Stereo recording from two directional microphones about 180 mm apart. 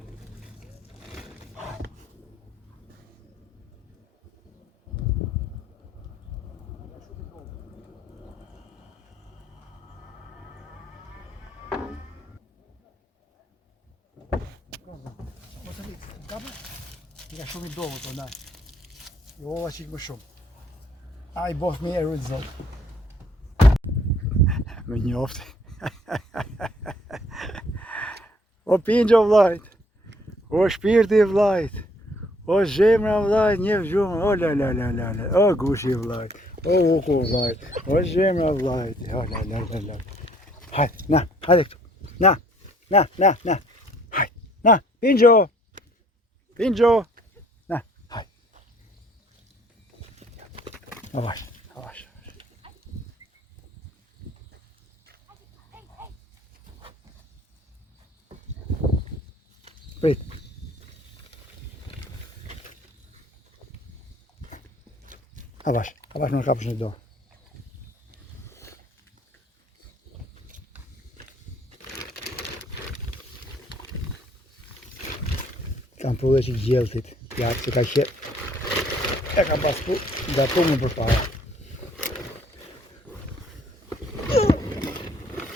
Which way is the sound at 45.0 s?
60° left (ahead or behind).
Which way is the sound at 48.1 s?
20° left (ahead or behind).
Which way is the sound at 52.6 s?
30° right (ahead or behind).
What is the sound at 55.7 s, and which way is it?
Dog, 15° right (ahead or behind).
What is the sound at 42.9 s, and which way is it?
Speech, 35° left (ahead or behind).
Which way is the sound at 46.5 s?
Centre (ahead or behind).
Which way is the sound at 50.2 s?
40° right (ahead or behind).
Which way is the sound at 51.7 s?
5° left (ahead or behind).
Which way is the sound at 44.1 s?
50° left (ahead or behind).